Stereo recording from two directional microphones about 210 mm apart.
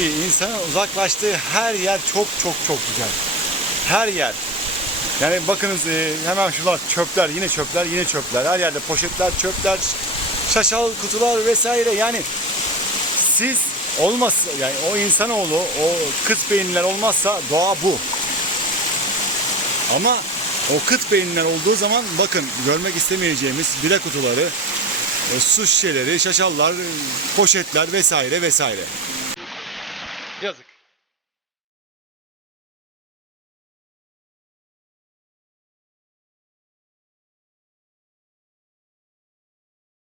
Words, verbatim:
İnsanın uzaklaştığı her yer çok çok çok güzel. Her yer. Yani bakınız hemen şurada çöpler, yine çöpler, yine çöpler. Her yerde poşetler, çöpler, şaşal kutular vesaire. Yani siz olmazsa, yani o insanoğlu, o kıt beyinler olmazsa doğa bu. Ama o kıt beyinler olduğu zaman bakın görmek istemeyeceğimiz bira kutuları, su şişeleri, şaşallar, poşetler vesaire vesaire. Yazık.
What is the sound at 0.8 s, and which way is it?
Speech, 5° right (ahead or behind).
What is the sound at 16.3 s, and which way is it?
Speech, 10° right (ahead or behind).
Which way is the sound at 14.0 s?
5° right (ahead or behind).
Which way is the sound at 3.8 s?
5° right (ahead or behind).